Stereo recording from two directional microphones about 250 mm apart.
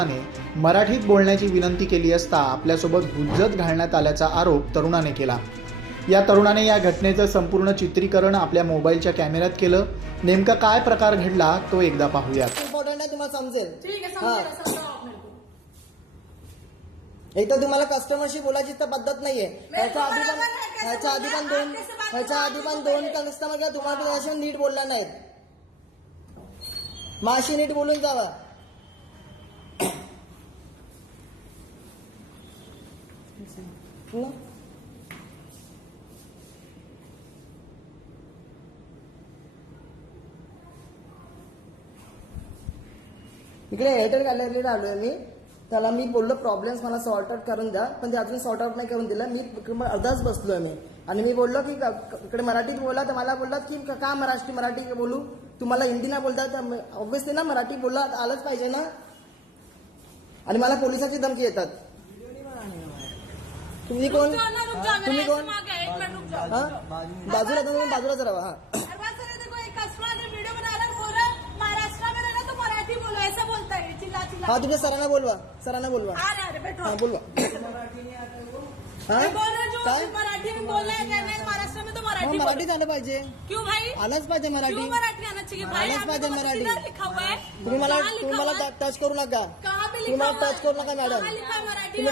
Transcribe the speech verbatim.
मराठीत बोलण्याची विनंती केली असता आपल्यासोबत हुज्जत घालण्यात आल्याचा आरोप तरुणाने केला। या तरुणाने या घटनेचं संपूर्ण चित्रीकरण आपल्या मोबाईलच्या कॅमेऱ्यात केलं। नेमका काय प्रकार घडला तो एकदा पाहूयात। तुम्हाला समजेल ठीक आहे, समजेल एक तर तुम्हाला कस्टमरशी बोलायची तर पद्धत नाहीये। ह्याच्या आधी पण ह्याच्या आधी पण दोन ह्याच्या आधी पण दोन कस्टमर का तुम्हाला अशा नीट बोलला नाहीत, माशी नीट बोलून जावा। इकडे एअरटेल गॅलरीला आलोय मी, त्याला मी बोललो प्रॉब्लेम्स मला सॉर्ट आउट करून द्या, पण ते अजून सॉर्ट आउट नाही करून दिलं। मी अर्धाच बसलोय मी आणि मी बोललो की इकडे मराठीत बोला, तर मला बोललात की का मराठी मराठी बोलू, तुम्हाला हिंदी नाही बोलता तर ऑब्व्हियसली ना मराठी बोलला आलंच पाहिजे ना। आणि मला पोलिसाची धमकी येतात। तुम्ही कोण तुम्ही कोण बाजूला तुम्ही बाजूलाच राहा। हा हाँ तुझे सरांना बोलवा सरांना बोलवा हाँ बोलवा हाँ मराठी में बोलना है, महाराष्ट्र में तो मराठी मराठी आना पाहिजे। क्यों भाई आनाच पाहिजे मराठी, मराठी आना चाहिए भाई, आनाच पाहिजे मराठी। तुम्ही मला तुम्ही मला टच करू नका, तुम्ही मला टच करू नका मॅडम।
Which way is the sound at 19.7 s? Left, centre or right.
Centre.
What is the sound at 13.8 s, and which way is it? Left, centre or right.
A woman's voice, centre.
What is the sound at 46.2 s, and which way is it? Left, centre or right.
A woman's voice, centre.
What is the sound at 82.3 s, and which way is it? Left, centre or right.
A woman's voice, left.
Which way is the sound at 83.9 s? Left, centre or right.
Left.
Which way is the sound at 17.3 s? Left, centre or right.
Left.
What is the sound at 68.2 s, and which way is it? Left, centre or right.
Speech, centre.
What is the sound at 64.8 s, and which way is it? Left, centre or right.
A woman's voice, centre.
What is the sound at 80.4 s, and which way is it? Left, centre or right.
Speech, centre.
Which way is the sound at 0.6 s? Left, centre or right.
Centre.